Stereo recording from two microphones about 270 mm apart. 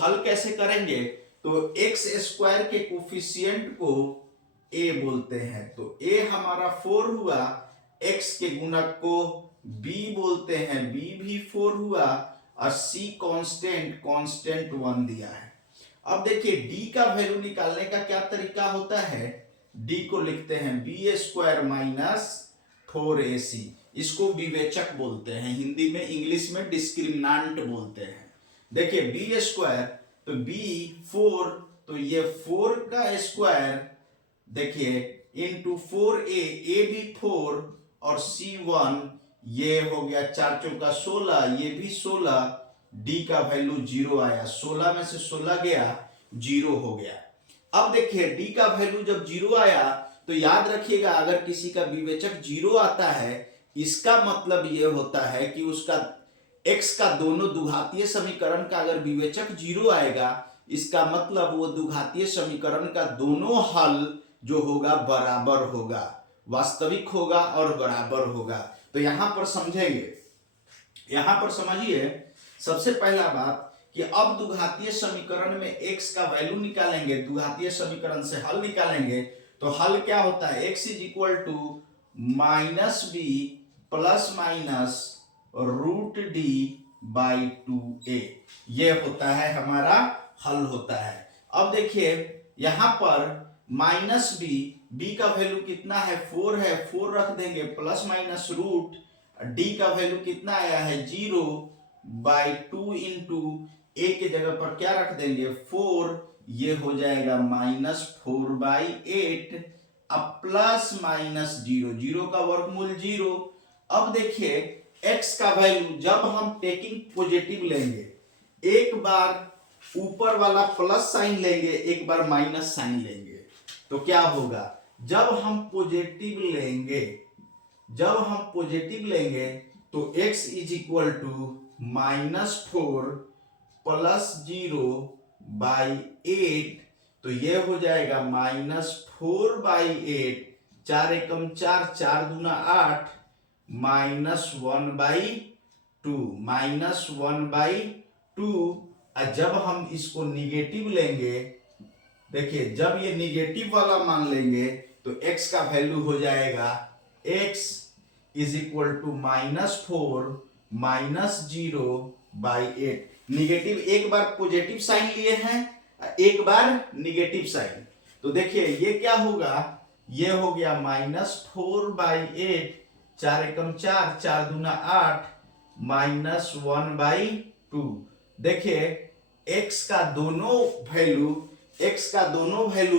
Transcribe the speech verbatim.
हल कैसे करेंगे, तो एक्स स्क्वायर के कोफिशिएंट को ए बोलते हैं, तो ए हमारा फोर हुआ, एक्स के गुणक को बी बोलते हैं, बी भी फोर हुआ, और सी कांस्टेंट कांस्टेंट वन दिया है। अब देखिए डी का वैल्यू निकालने का क्या तरीका होता है, डी को लिखते हैं बी स्क्वायर माइनस फोर ए सी, इसको विवेचक बोलते हैं, हिंदी में इंग्लिश में डिस्क्रिमिनेंट बोलते हैं। देखिए बी स्क्वायर तो बी फोर, तो ये फोर का स्क्वायर देखिए इंटू फोर ए, ए भी फोर और सी वन, ये हो गया चार चौका सोलह, ये भी सोलह, डी का वैल्यू जीरो आया, सोलह में से सोलह गया जीरो हो गया। अब देखिए डी का वैल्यू जब जीरो आया तो याद रखिएगा अगर किसी का विवेचक जीरो आता है इसका मतलब ये होता है कि उसका x का दोनों दुघातीय समीकरण का अगर विवेचक जीरो आएगा इसका मतलब वो दुघातीय समीकरण का दोनों हल जो होगा बराबर होगा, वास्तविक होगा और बराबर होगा। तो यहां पर समझेंगे, यहां पर समझिए सबसे पहला बात कि अब दुघातीय समीकरण में x का वैल्यू निकालेंगे, दुघातीय समीकरण से हल निकालेंगे, तो हल क्या होता है, x is equal to minus B plus minus root D by two ए, ये होता है हमारा हल होता है। अब देखिए यहां पर माइनस बी, बी का वैल्यू कितना है फोर है, फोर रख देंगे, प्लस माइनस रूट डी का वैल्यू कितना आया है जीरो बाई टू इंटू ए के जगह पर क्या रख देंगे फोर, ये हो जाएगा माइनस फोर बाई एट, अब प्लस माइनस जीरो, जीरो का वर्गमूल जीरो। अब देखिए x का वैल्यू जब हम टेकिंग पॉजिटिव लेंगे, एक बार ऊपर वाला प्लस साइन लेंगे, एक बार माइनस साइन लेंगे, तो क्या होगा, जब हम पॉजिटिव लेंगे, जब हम पॉजिटिव लेंगे तो x is equal to minus four plus zero by eight, तो ये हो जाएगा माइनस फोर बाई एट, चार एकम चार, चार दूना आठ, minus one by two, minus one by two. जब हम इसको निगेटिव लेंगे, देखिए जब ये निगेटिव वाला मान लेंगे तो x का वैल्यू हो जाएगा x is equal to minus four minus zero by eight. Negative एक बार पॉजिटिव साइन लिए हैं, एक बार निगेटिव साइन, तो देखिए ये क्या होगा, ये हो गया माइनस फोर बाई एट, चार एकम चार, चार दूना आठ, माइनस वन बाई टू। देखिए x का दोनों वैल्यू, x का दोनों वैल्यू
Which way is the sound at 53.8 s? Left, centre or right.
Centre.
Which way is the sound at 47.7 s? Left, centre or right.
Right.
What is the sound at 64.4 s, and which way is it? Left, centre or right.
A man's voice, centre.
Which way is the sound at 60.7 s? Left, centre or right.
Centre.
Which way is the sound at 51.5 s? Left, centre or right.
Centre.